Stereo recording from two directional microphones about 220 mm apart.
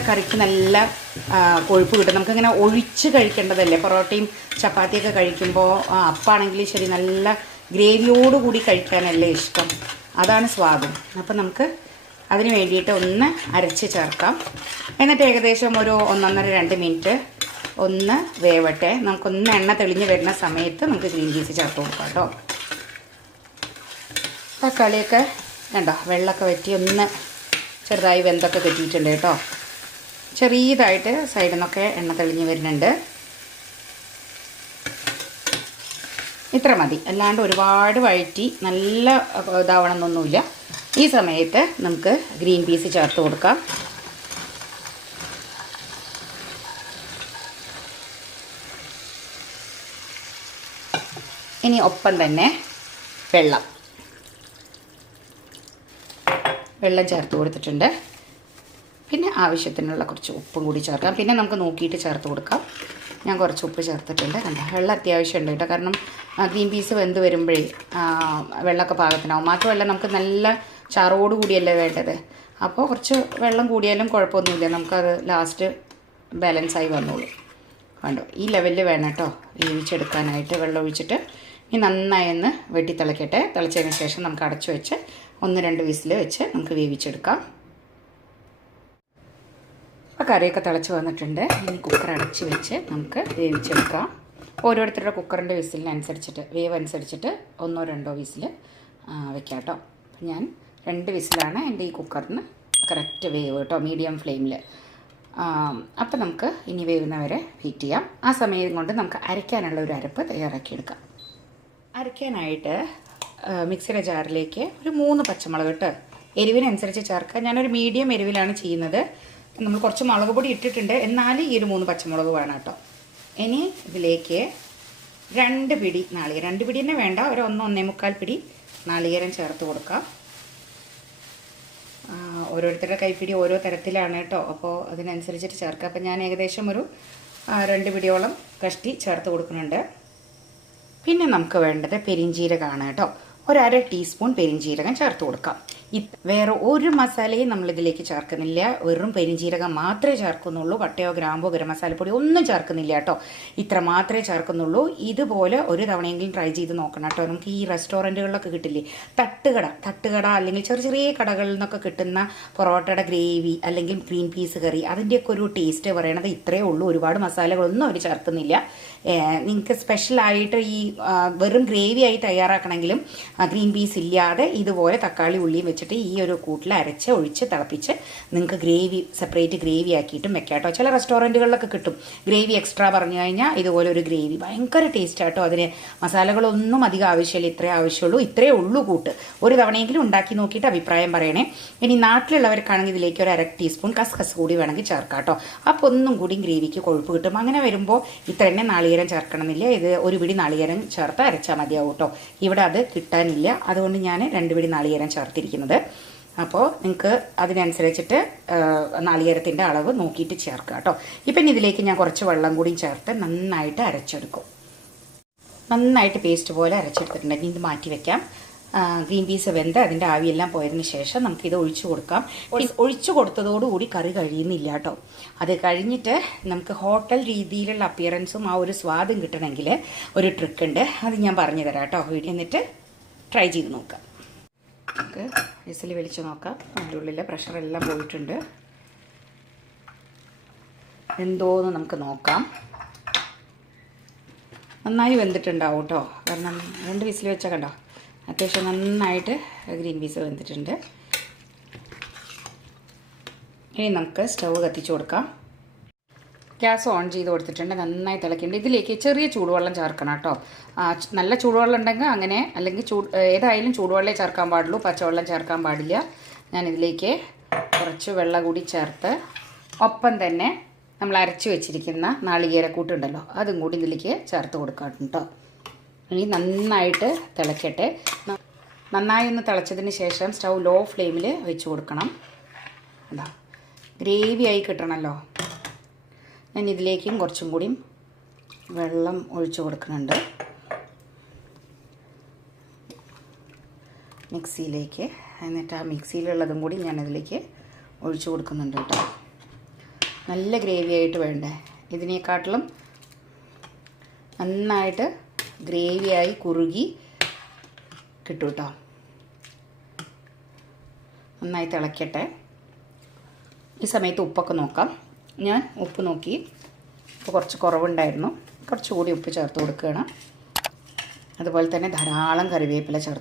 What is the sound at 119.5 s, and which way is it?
A woman's voice, 35° right (ahead or behind).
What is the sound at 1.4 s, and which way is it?
Speech, 25° right (ahead or behind).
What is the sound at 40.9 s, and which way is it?
Stir, 30° right (ahead or behind).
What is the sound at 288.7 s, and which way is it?
Speech, 15° right (ahead or behind).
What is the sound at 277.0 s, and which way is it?
Speech, 20° right (ahead or behind).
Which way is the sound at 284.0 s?
20° right (ahead or behind).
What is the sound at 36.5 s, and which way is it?
Stir, 30° right (ahead or behind).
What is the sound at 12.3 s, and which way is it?
Speech, 25° right (ahead or behind).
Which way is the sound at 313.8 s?
20° right (ahead or behind).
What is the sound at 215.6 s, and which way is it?
A woman's voice, 25° right (ahead or behind).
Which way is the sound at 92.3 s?
5° right (ahead or behind).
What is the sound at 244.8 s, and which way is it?
A woman's voice, 25° right (ahead or behind).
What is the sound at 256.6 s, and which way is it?
A woman's voice, 20° right (ahead or behind).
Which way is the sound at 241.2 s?
5° right (ahead or behind).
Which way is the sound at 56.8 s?
35° right (ahead or behind).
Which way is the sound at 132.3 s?
40° right (ahead or behind).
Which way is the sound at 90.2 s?
15° right (ahead or behind).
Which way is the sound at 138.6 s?
35° right (ahead or behind).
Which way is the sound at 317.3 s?
15° right (ahead or behind).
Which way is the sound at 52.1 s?
30° right (ahead or behind).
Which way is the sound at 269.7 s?
10° right (ahead or behind).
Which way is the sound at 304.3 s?
20° right (ahead or behind).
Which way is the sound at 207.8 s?
25° right (ahead or behind).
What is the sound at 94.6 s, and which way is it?
A woman's voice, 5° right (ahead or behind).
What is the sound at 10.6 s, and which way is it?
Speech, 30° right (ahead or behind).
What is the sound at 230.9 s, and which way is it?
A woman's voice, 25° right (ahead or behind).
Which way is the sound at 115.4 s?
25° right (ahead or behind).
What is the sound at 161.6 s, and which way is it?
A woman's voice, 25° right (ahead or behind).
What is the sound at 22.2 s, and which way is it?
Cutlery, 35° right (ahead or behind).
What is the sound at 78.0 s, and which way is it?
A woman's voice, 25° right (ahead or behind).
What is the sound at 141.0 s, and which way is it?
A woman's voice, 25° right (ahead or behind).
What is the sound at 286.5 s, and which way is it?
Speech, 20° right (ahead or behind).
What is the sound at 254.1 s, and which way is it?
A woman's voice, 25° right (ahead or behind).